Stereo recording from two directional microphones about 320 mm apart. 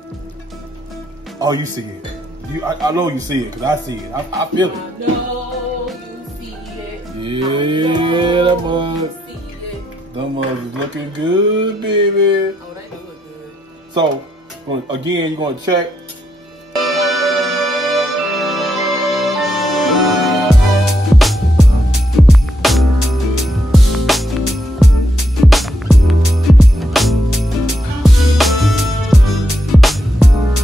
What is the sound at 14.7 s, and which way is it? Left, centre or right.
Speech, centre.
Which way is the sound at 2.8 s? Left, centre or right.
Centre.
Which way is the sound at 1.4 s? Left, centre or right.
Centre.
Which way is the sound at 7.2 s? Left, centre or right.
Centre.